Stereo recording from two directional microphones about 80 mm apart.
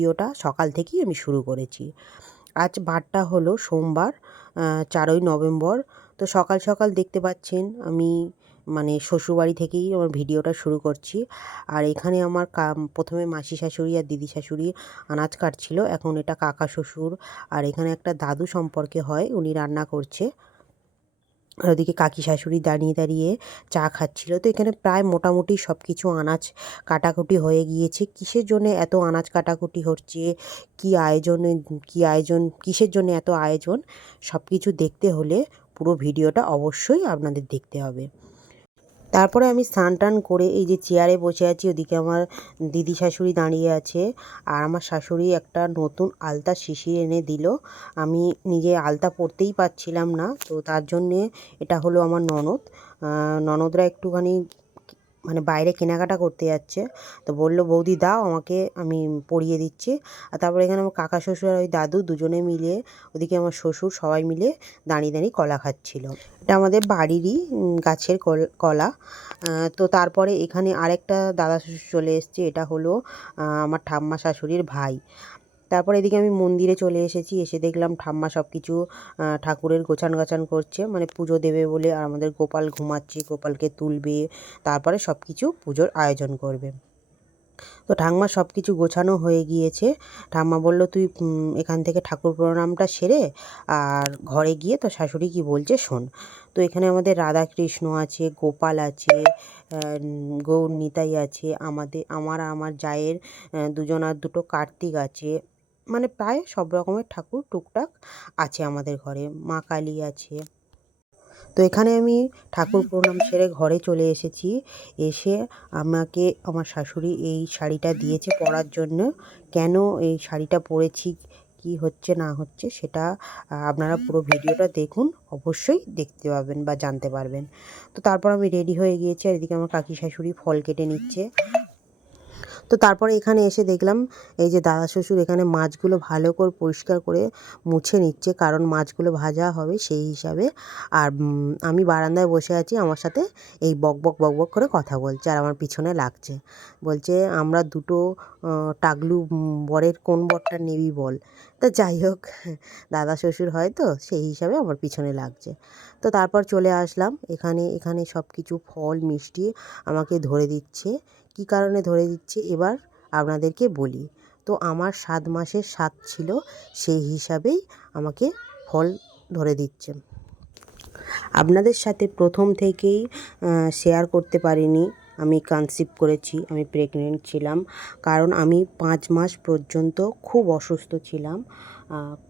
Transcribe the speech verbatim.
ভিডিওটা সকাল থেকেই আমি শুরু করেছি। আজ বারটা হলো সোমবার, চারই নভেম্বর। তো সকাল সকাল দেখতে পাচ্ছেন আমি মানে শ্বশুরবাড়ি থেকেই আমার ভিডিওটা শুরু করছি। আর এখানে আমার প্রথমে মাসি শাশুড়ি আর দিদি শাশুড়ি আনাজ কাটছিল, এখন এটা কাকা শ্বশুর আর এখানে একটা দাদু সম্পর্কে হয় উনি রান্না করছে। আর ওদিকে কাকি শাশুড়ি দাঁড়িয়ে দাঁড়িয়ে চা খাচ্ছিল। তো এখানে প্রায় মোটামুটি সব কিছু আনাজ কাটাকুটি হয়ে গিয়েছে। কিসের জন্য এত আনাজ কাটাকুটি হচ্ছে, কি আয়োজনে কি আয়োজন কিসের জন্য এত আয়োজন, সব কিছু দেখতে হলে পুরো ভিডিওটা অবশ্যই আপনাদের দেখতে হবে। তারপরে আমি স্নান টান করে এই যে চেয়ারে বসে আছি, ওদিকে আমার দিদি শাশুড়ি দাঁড়িয়ে আছে আর আমার শাশুড়ি একটা নতুন আলতা শিশির এনে দিল। আমি নিজে আলতা পরতেই পারছিলাম না, তো তার জন্যে এটা হলো আমার ননদ ননদরা একটুখানি মানে বাইরে কেনাকাটা করতে যাচ্ছে, তো বললো বৌদি দাও আমাকে, আমি পরিয়ে দিচ্ছি। আর তারপরে এখানে আমার কাকা শ্বশুর আর ওই দাদু দুজনে মিলে, ওদিকে আমার শ্বশুর সবাই মিলে দাঁড়িয়ে দাঁড়িয়ে কলা খাচ্ছিল। এটা আমাদের বাড়িরই গাছের কলা। তো তারপরে এখানে আরেকটা দাদা শ্বশুর চলে এসছে, এটা হলো আমার ঠাম্মা শাশুড়ির ভাই। তারপর এদিকে আমি মন্দিরে চলে এসেছি, এসে দেখলাম ঠাম্মা সব কিছু ঠাকুরের গোছান গাছান করছে, মানে পুজো দেবে বলে। আর আমাদের গোপাল ঘুমাচ্ছে, গোপালকে তুলবে, তারপরে সব কিছু পুজোর আয়োজন করবে। তো ঠাম্মা সব কিছু গোছানো হয়ে গিয়েছে। ঠাম্মা বলল তুই এখান থেকে ঠাকুর প্রণামটা সেরে আর ঘরে গিয়ে তো শাশুড়ি কি বলছে শোন। তো এখানে আমাদের রাধা কৃষ্ণ আছে, গোপাল আছে, গৌর নিতাই আছে, আমাদের আমার আমার জায়ের দুজনার দুটো কার্তিক আছে, মানে প্রায় সব রকমের ঠাকুর টুকটাক আছে আমাদের ঘরে, মা কালী আছে। তো এখানে আমি ঠাকুর প্রণাম সেরে ঘরে চলে এসেছি। এসে আমাকে আমার শাশুড়ি এই শাড়িটা দিয়েছে পরার জন্য। কেন এই শাড়িটা পরেছি, কি হচ্ছে না হচ্ছে সেটা আপনারা পুরো ভিডিওটা দেখুন, অবশ্যই দেখতে পাবেন বা জানতে পারবেন। তো তারপর আমি রেডি হয়ে গিয়েছি, আর এদিকে আমার কাকি শাশুড়ি ফল কেটে নিচ্ছে। তো তারপরে এখানে এসে দেখলাম এই যে দাদা শ্বশুর এখানে মাছগুলো ভালো করে পরিষ্কার করে মুছে নিচ্ছে, কারণ মাছগুলো ভাজা হবে সেই হিসাবে। আর আমি বারান্দায় বসে আছি, আমার সাথে এই বকবক বকবক করে কথা বলছে আর আমার পিছনে লাগছে, বলছে আমরা দুটো টাগলু বরের কোন বরটা নেবি বল। তা যাই হোক, দাদা শ্বশুর হয় তো সেই হিসাবে আমার পিছনে লাগছে। তো তারপর চলে আসলাম এখানে এখানে সব কিছু ফল মিষ্টি আমাকে ধরে দিচ্ছে। কী কারণে ধরে দিচ্ছে এবার আপনাদেরকে বলি। তো আমার সাত মাসের সাত ছিল, সেই হিসাবেই আমাকে ফল ধরে দিচ্ছে। আপনাদের সাথে প্রথম থেকেই শেয়ার করতে পারিনি আমি কনসিভ করেছি, আমি প্রেগনেন্ট ছিলাম, কারণ আমি পাঁচ মাস পর্যন্ত খুব অসুস্থ ছিলাম,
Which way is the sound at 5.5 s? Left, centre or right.
Right.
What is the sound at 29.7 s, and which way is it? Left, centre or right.
A woman's voice, right.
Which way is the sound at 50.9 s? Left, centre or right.
Centre.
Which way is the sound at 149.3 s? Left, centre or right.
Right.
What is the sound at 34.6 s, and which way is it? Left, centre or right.
Speech, right.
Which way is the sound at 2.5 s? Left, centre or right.
Right.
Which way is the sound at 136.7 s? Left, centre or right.
Right.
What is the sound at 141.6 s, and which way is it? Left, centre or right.
Speech, right.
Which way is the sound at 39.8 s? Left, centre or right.
Right.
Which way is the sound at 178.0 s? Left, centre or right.
Right.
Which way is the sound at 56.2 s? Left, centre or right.
Centre.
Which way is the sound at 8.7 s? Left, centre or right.
Right.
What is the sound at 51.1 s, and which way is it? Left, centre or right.
Speech, right.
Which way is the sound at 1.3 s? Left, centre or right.
Right.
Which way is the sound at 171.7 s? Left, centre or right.
Right.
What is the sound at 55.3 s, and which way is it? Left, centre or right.
Speech, right.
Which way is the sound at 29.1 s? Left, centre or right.
Right.